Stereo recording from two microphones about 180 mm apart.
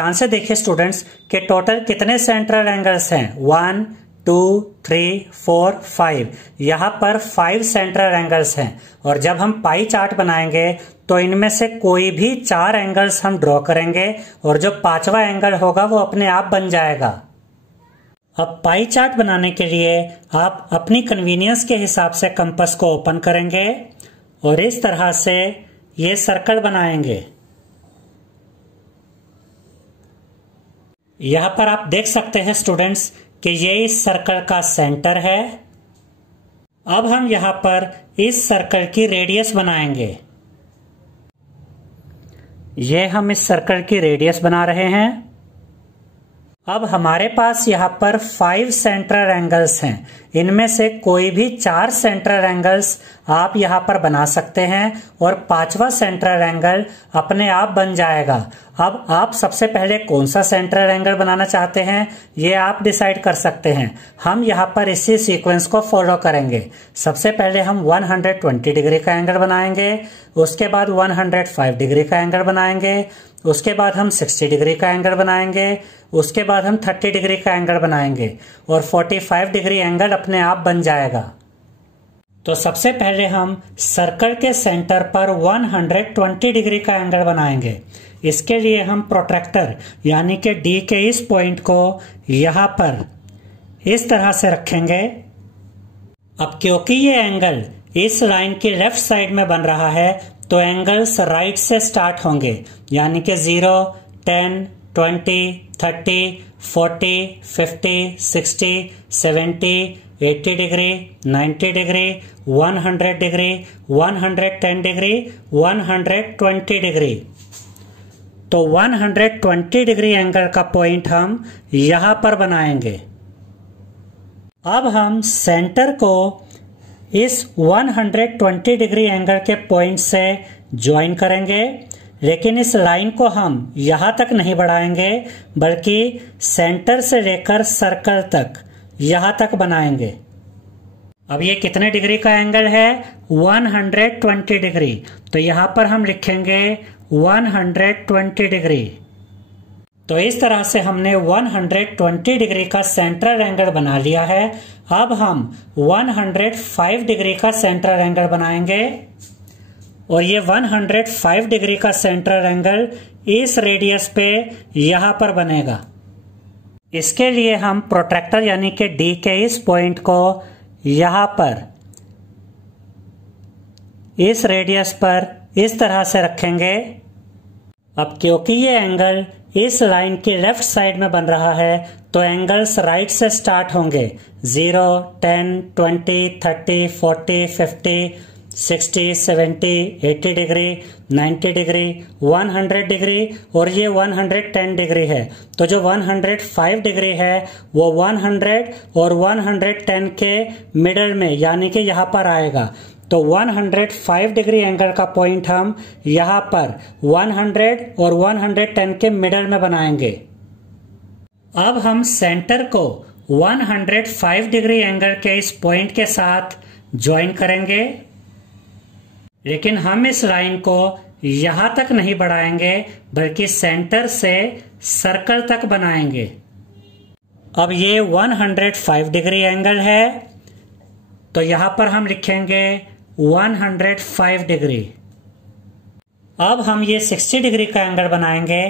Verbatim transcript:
ध्यान से देखिए स्टूडेंट्स कि टोटल कितने सेंट्रल एंगल्स हैं, one two three four five. यहाँ पर फाइव सेंट्रल एंगल्स हैं और जब हम पाई चार्ट बनाएंगे तो इनमें से कोई भी चार एंगल्स हम ड्रॉ करेंगे और जो पांचवा एंगल होगा वो अपने आप बन जाएगा। अब पाई चार्ट बनाने के लिए आप अपनी कन्वीनियंस के हिसाब से कंपास को ओपन करेंगे और इस तरह से ये सर्कल बनाएंगे। यहाँ पर आप देख सकते हैं स्टूडेंट्स कि ये इस सर्कल का सेंटर है। अब हम यहाँ पर इस सर्कल की रेडियस बनाएंगे। ये हम इस सर्कल की रेडियस बना रहे हैं। अब हमारे पास यहाँ पर फाइव सेंट्रल एंगल्स हैं। इनमें से कोई भी चार सेंट्रल एंगल्स आप यहाँ पर बना सकते हैं और पांचवा सेंट्रल एंगल अपने आप बन जाएगा। अब आप सबसे पहले कौन सा सेंट्रल एंगल बनाना चाहते हैं ये आप डिसाइड कर सकते हैं। हम यहाँ पर इसी सीक्वेंस को फॉलो करेंगे। सबसे पहले हम एक सौ बीस डिग्री का एंगल बनाएंगे, उसके बाद एक सौ पाँच डिग्री का एंगल बनाएंगे, उसके बाद हम साठ डिग्री का एंगल बनाएंगे, उसके बाद हम तीस डिग्री का एंगल बनाएंगे और पैंतालीस डिग्री एंगल अपने आप बन जाएगा। तो सबसे पहले हम सर्कल के सेंटर पर एक सौ बीस डिग्री का एंगल बनाएंगे। इसके लिए हम प्रोट्रैक्टर यानी कि डी के इस पॉइंट को यहाँ पर इस तरह से रखेंगे। अब क्योंकि ये एंगल इस लाइन की लेफ्ट साइड में बन रहा है तो एंगल्स राइट से स्टार्ट होंगे, यानी कि zero, ten, twenty, thirty, forty, fifty, sixty, seventy, अस्सी डिग्री, नब्बे डिग्री, सौ डिग्री, एक सौ दस डिग्री, एक सौ बीस डिग्री। तो एक सौ बीस डिग्री एंगल का पॉइंट हम यहां पर बनाएंगे। अब हम सेंटर को इस एक सौ बीस डिग्री एंगल के पॉइंट से ज्वाइन करेंगे, लेकिन इस लाइन को हम यहां तक नहीं बढ़ाएंगे बल्कि सेंटर से लेकर सर्कल तक यहां तक बनाएंगे। अब ये कितने डिग्री का एंगल है, एक सौ बीस डिग्री। तो यहां पर हम लिखेंगे एक सौ बीस डिग्री। तो इस तरह से हमने एक सौ बीस डिग्री का सेंट्रल एंगल बना लिया है। अब हम एक सौ पाँच डिग्री का सेंट्रल एंगल बनाएंगे और ये एक सौ पाँच डिग्री का सेंट्रल एंगल इस रेडियस पे यहां पर बनेगा। इसके लिए हम प्रोट्रैक्टर यानी कि डी के इस पॉइंट को यहां पर इस रेडियस पर इस तरह से रखेंगे। अब क्योंकि ये एंगल इस लाइन की लेफ्ट साइड में बन रहा है तो एंगल्स राइट से स्टार्ट होंगे, zero, ten, twenty, thirty, forty, fifty, sixty, seventy, अस्सी डिग्री, नब्बे डिग्री, सौ डिग्री और ये एक सौ दस डिग्री है। तो जो एक सौ पाँच डिग्री है वो सौ और एक सौ दस के मिडल में यानी कि यहाँ पर आएगा। तो एक सौ पाँच डिग्री एंगल का पॉइंट हम यहाँ पर सौ और एक सौ दस के मिडल में बनाएंगे। अब हम सेंटर को एक सौ पाँच डिग्री एंगल के इस पॉइंट के साथ ज्वाइन करेंगे, लेकिन हम इस लाइन को यहां तक नहीं बढ़ाएंगे बल्कि सेंटर से सर्कल तक बनाएंगे। अब ये एक सौ पाँच डिग्री एंगल है तो यहां पर हम लिखेंगे एक सौ पाँच डिग्री। अब हम ये साठ डिग्री का एंगल बनाएंगे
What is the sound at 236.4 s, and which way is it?
A man's voice, 45° left (ahead or behind).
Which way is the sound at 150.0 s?
40° left (ahead or behind).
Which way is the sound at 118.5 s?
50° left (ahead or behind).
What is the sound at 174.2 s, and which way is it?
A woman's voice, 15° left (ahead or behind).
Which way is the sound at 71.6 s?
15° left (ahead or behind).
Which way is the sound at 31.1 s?
40° left (ahead or behind).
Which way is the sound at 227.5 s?
35° left (ahead or behind).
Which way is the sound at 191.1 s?
25° left (ahead or behind).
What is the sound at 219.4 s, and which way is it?
Speech, 55° left (ahead or behind).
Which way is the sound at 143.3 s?
65° left (ahead or behind).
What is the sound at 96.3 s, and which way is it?
Speech, 40° left (ahead or behind).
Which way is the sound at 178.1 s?
25° left (ahead or behind).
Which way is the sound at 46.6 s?
10° left (ahead or behind).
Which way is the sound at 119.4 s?
50° left (ahead or behind).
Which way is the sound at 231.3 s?
60° left (ahead or behind).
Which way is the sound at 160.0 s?
40° left (ahead or behind).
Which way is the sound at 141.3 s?
50° left (ahead or behind).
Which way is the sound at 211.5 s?
50° left (ahead or behind).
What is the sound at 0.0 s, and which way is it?
Speech, 20° left (ahead or behind).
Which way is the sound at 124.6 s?
25° left (ahead or behind).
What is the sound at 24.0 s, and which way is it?
Speech, 30° left (ahead or behind).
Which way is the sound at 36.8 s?
45° left (ahead or behind).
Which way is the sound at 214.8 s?
55° left (ahead or behind).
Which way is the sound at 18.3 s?
30° left (ahead or behind).